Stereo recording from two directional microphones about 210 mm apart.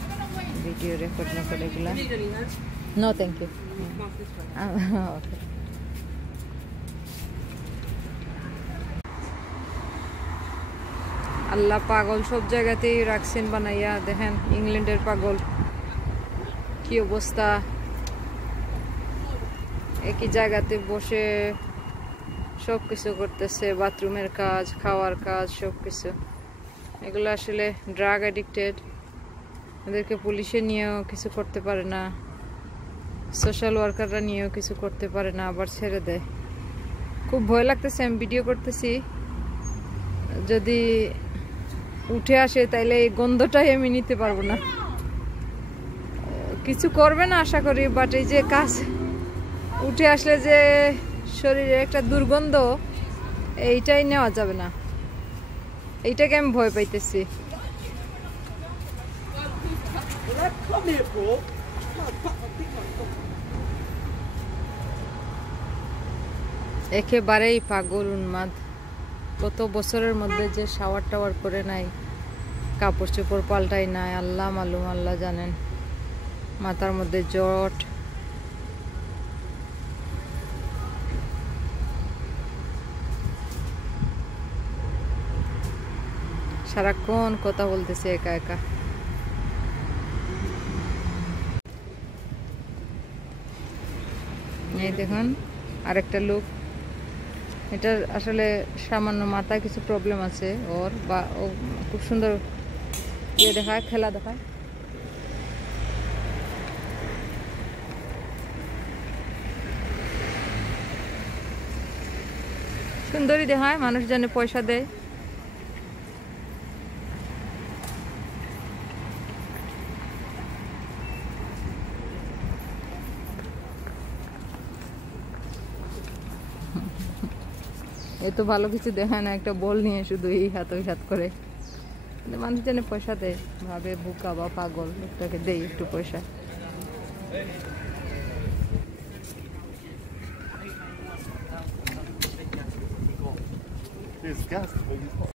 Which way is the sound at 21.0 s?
5° left (ahead or behind).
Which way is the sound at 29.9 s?
Centre (ahead or behind).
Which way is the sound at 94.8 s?
5° left (ahead or behind).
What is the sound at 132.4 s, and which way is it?
Speech, 10° left (ahead or behind).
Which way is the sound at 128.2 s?
15° left (ahead or behind).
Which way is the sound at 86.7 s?
Centre (ahead or behind).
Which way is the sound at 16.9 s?
Centre (ahead or behind).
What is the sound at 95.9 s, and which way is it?
Speech, 5° left (ahead or behind).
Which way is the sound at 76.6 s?
5° left (ahead or behind).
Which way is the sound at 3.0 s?
20° right (ahead or behind).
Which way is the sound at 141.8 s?
55° right (ahead or behind).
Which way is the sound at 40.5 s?
5° left (ahead or behind).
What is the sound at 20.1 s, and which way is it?
Speech, 5° left (ahead or behind).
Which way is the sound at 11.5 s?
Centre (ahead or behind).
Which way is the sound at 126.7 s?
15° left (ahead or behind).